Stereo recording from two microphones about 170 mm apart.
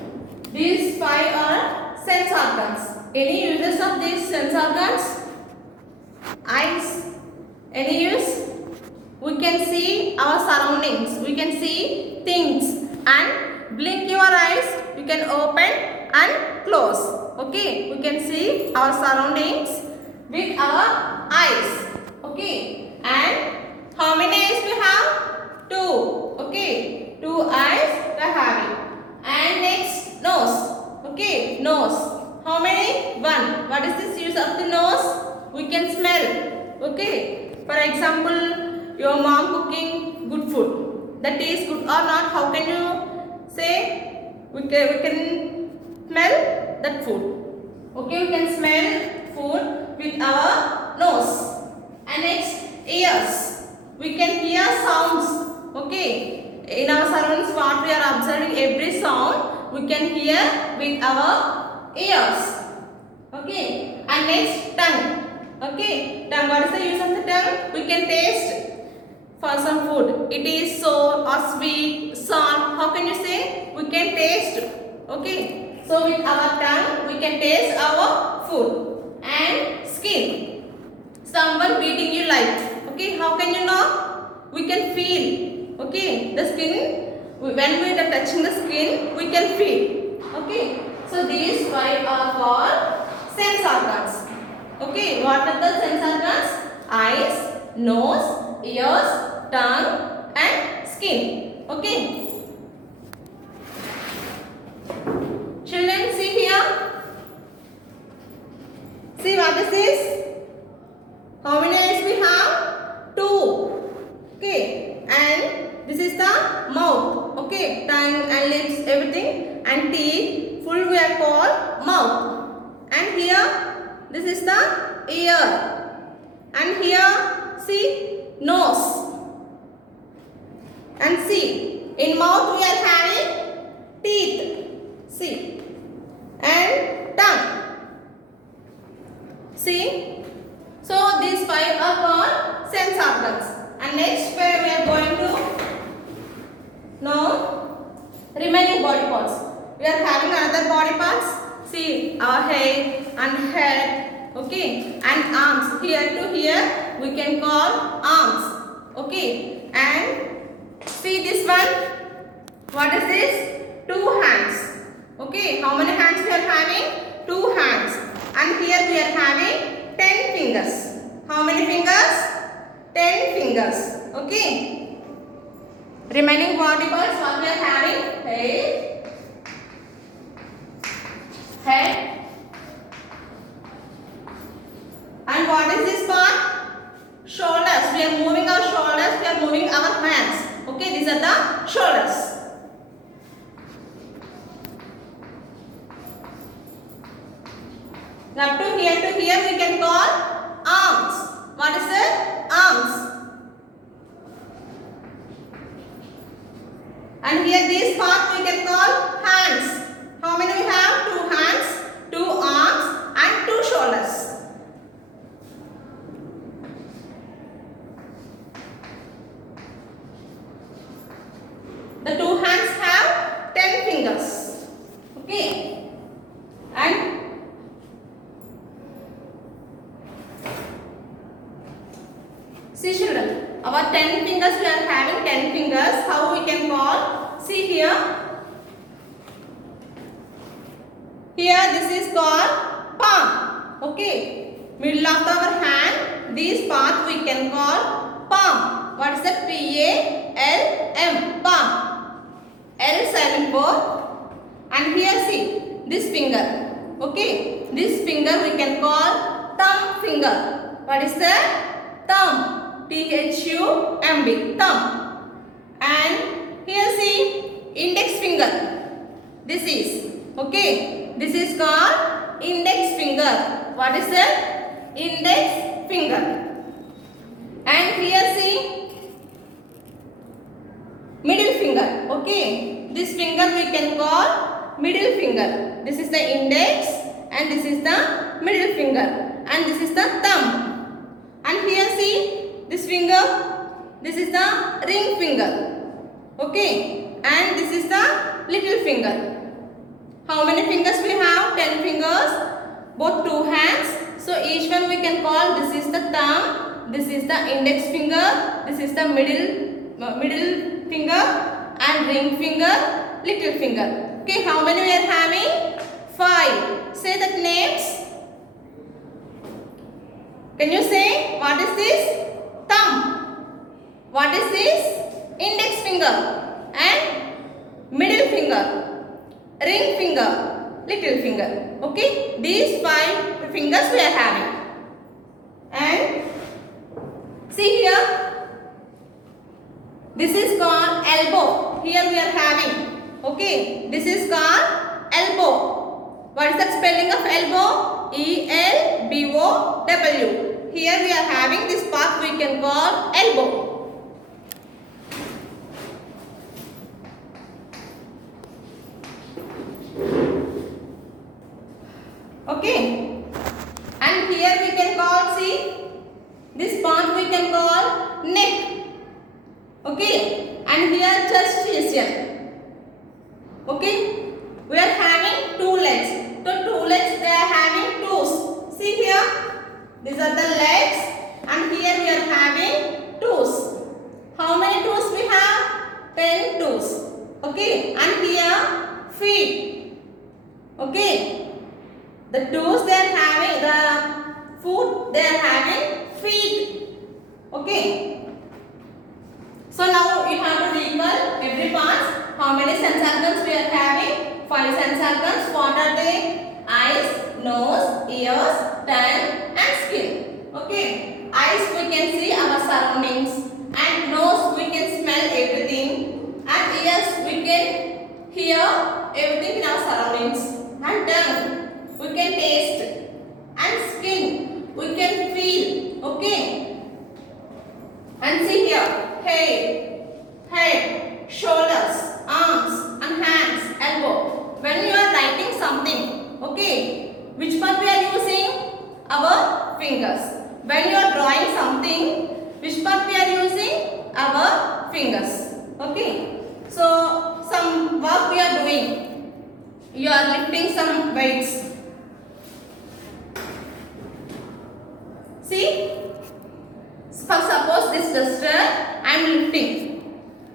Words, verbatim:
These five are sense organs. Any uses of these sense organs? Eyes. Any use? We can see our surroundings. We can see things. And blink your eyes. You can open and close. Okay. We can see our surroundings with our eyes. Okay. And how many eyes we have? Two. Okay. Two eyes we are having. And next, nose. Okay. Nose. How many? One. What is this use of the nose? We can smell. Okay. For example, your mom cooking good food. That tastes good or not? How can you say? We can, we can smell that food. Okay. We can smell food with our nose. And next, ears. We can hear sounds. Okay. In our surroundings, what we are observing, every sound we can hear with our ears. Okay. And next, tongue. Okay. Tongue. What is the use of the tongue? We can taste for some food. It is sour or sweet, salt. How can you say? We can taste. Okay. So with our tongue, we can taste our food. And skin. Someone beating you light. Okay. How can you know? We can feel. Okay, the skin, when we are touching the skin, we can feel. Okay, so these five are called sense organs. Okay, what are the sense organs? Eyes, nose, ears, tongue and skin. Okay. Children, see here. See what is this? How many eyes we have? Two. Okay, and this is the mouth. Okay, tongue and lips, everything, and teeth. Full we are called mouth. And here, this is the ear. And here, see, nose. And see, in mouth we are having teeth. See, and tongue. See, so these five are called sense organs. And next, where we are going to now remaining body parts. We are having another body parts. See, our head and head. Okay, and arms. Here to here we can call arms. Okay, and see this one. What is this? Two hands. Okay, how many hands we are having? Two hands. And here we are having ten fingers. How many fingers? Ten fingers. Okay. Remaining body parts, what we are having? Head, head, and what is this part? Shoulders. We are moving our shoulders. We are moving our hands. Okay, these are the shoulders. Up to here to here we can call arms. What is it? Arms. And here this part we can call hands. How many we have? Two hands, two arms and two shoulders. The two hands have ten fingers. Okay. And see children, our ten fingers we are having ten fingers. How we can call? See here. Here this is called palm. Okay. Middle of our hand, this part we can call palm. What is that? P A L M. Palm. L silent for. And here see this finger. Okay. This finger we can call thumb finger. What is that? Thumb. T H U M B. Thumb. And here see index finger. This is. Okay. This is called index finger. What is that? Index finger. And here see middle finger. Okay. This finger we can call middle finger. This is the index and this is the middle finger. And this is the thumb. And here see this finger. This is the ring finger. Okay. And this is the little finger. How many fingers we have? ten fingers. Both two hands. So each one we can call this is the thumb. This is the index finger. This is the middle uh, middle finger and ring finger, little finger. Okay. How many we are having? Five. Say that names. Can you say what is this? Thumb. What is this? Index finger and middle finger, ring finger, little finger. Okay. These five fingers we are having. And see here. This is called elbow. Here we are having. Okay. This is called elbow. What is the spelling of elbow? E L B O W. Here we are having this part we can call elbow. Okay. And here we can call, see, this part we can call neck. Okay. And here chest region. Okay. We are having two legs. So two legs they are having toes. See here. These are the legs. And here we are having toes. How many toes we have? ten toes. Okay. And here feet. Okay. The toes they are having, the foot they are having feet. Okay. So now you have to recall every part. How many sense organs we are having? Five sense organs. What are they? Eyes, nose, ears, tongue and skin. Okay. Eyes we can see our surroundings. And nose we can smell everything. And ears we can hear everything in our surroundings. And tongue we can taste. And skin we can feel. Okay. And see here. Head, head, shoulders, arms and hands, elbow. When you are writing something, okay, which part we are using? Our fingers. When you are drawing something, which part we are using? Our fingers. Okay. So some work we are doing. You are lifting some weights. See? For suppose this duster I am lifting.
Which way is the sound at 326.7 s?
Centre (ahead or behind).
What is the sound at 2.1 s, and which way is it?
A woman's voice, 15° right (ahead or behind).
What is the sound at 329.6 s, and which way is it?
A woman's voice, 5° right (ahead or behind).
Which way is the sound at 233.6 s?
10° right (ahead or behind).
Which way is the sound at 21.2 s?
Centre (ahead or behind).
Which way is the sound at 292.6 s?
Centre (ahead or behind).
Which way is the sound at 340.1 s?
10° left (ahead or behind).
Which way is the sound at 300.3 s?
Centre (ahead or behind).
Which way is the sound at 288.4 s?
Centre (ahead or behind).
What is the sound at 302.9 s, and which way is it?
A woman's voice, centre (ahead or behind).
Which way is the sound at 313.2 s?
Centre (ahead or behind).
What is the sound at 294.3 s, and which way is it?
A woman's voice, centre (ahead or behind).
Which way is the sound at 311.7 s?
Centre (ahead or behind).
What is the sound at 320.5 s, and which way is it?
A woman's voice, 5° right (ahead or behind).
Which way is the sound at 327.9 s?
5° right (ahead or behind).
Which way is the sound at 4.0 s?
5° right (ahead or behind).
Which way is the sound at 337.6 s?
10° right (ahead or behind).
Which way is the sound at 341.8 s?
10° left (ahead or behind).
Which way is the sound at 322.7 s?
5° right (ahead or behind).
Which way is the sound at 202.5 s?
Centre (ahead or behind).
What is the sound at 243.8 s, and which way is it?
A woman's voice, 10° left (ahead or behind).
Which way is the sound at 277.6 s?
10° left (ahead or behind).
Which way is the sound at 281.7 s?
10° left (ahead or behind).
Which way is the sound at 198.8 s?
Centre (ahead or behind).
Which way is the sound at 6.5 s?
Centre (ahead or behind).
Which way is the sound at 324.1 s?
5° right (ahead or behind).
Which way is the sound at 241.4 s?
Centre (ahead or behind).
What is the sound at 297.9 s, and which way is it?
A woman's voice, centre (ahead or behind).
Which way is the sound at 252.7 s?
5° left (ahead or behind).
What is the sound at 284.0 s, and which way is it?
A woman's voice, centre (ahead or behind).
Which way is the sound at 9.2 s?
5° left (ahead or behind).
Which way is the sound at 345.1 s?
Centre (ahead or behind).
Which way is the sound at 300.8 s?
Centre (ahead or behind).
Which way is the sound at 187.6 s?
Centre (ahead or behind).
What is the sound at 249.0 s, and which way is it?
A woman's voice, centre (ahead or behind).